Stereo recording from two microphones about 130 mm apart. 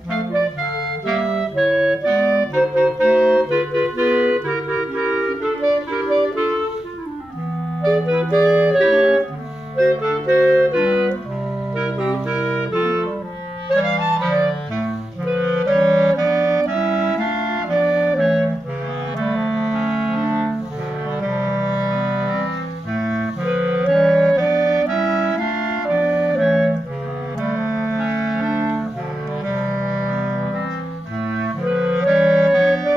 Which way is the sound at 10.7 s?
5° right (ahead or behind).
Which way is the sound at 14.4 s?
5° right (ahead or behind).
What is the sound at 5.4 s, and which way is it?
Clarinet, centre (ahead or behind).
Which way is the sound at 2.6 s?
15° right (ahead or behind).